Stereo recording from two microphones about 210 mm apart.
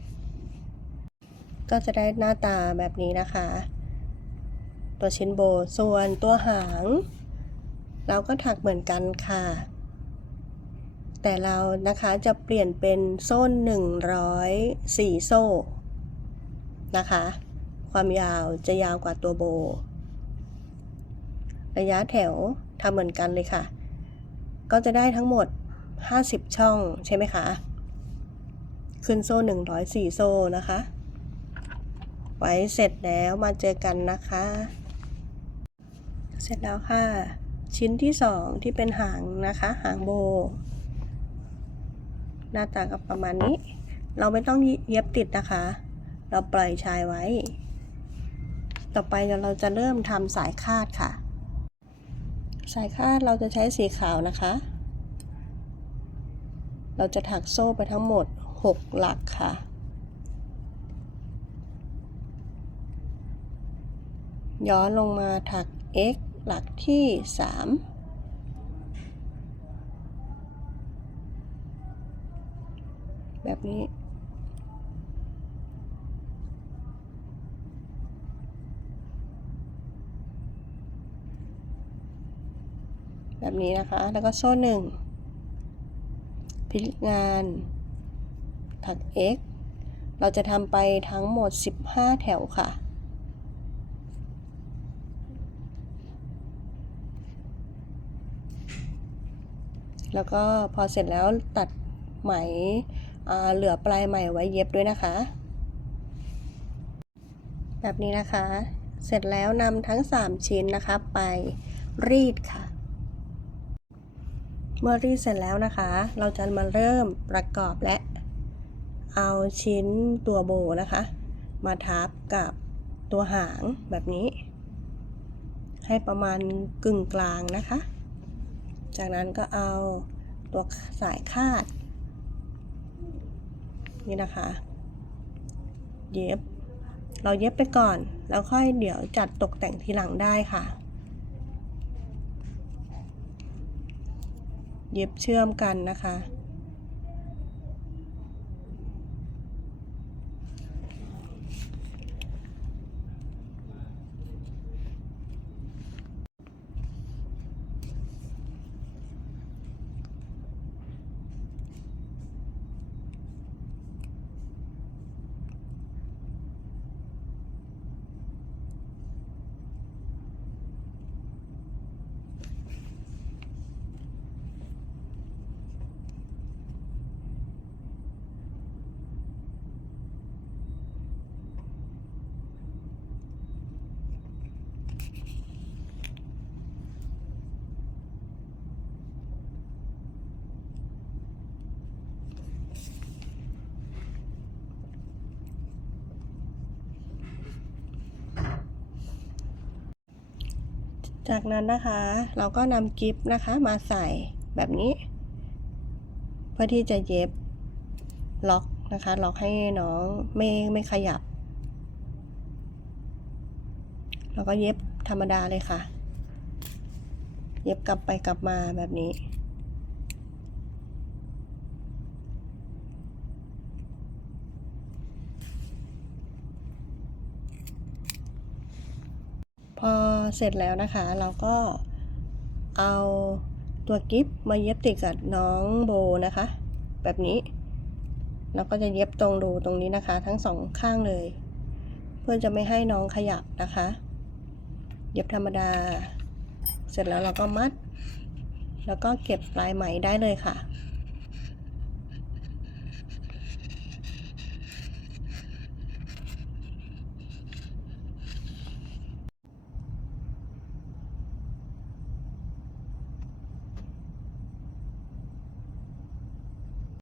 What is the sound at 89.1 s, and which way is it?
A woman's voice, 25° right (ahead or behind).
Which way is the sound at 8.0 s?
25° right (ahead or behind).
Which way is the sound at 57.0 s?
30° right (ahead or behind).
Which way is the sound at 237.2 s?
90° right.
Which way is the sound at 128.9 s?
25° right (ahead or behind).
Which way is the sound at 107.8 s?
20° right (ahead or behind).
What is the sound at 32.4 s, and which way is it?
A woman's voice, 25° right (ahead or behind).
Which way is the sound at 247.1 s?
75° right (ahead or behind).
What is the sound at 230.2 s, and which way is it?
A woman's voice, 25° right (ahead or behind).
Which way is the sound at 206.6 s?
30° right (ahead or behind).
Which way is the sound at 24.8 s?
25° right (ahead or behind).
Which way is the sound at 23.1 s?
20° right (ahead or behind).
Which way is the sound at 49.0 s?
20° right (ahead or behind).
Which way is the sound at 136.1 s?
30° right (ahead or behind).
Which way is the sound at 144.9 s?
30° right (ahead or behind).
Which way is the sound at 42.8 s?
20° right (ahead or behind).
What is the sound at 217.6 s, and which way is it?
A woman's voice, 30° right (ahead or behind).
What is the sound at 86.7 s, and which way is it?
Speech, 30° right (ahead or behind).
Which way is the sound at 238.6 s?
80° right.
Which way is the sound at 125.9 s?
30° right (ahead or behind).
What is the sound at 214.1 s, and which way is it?
A woman's voice, 35° right (ahead or behind).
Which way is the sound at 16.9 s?
20° right (ahead or behind).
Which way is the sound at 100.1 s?
30° right (ahead or behind).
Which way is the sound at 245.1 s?
30° right (ahead or behind).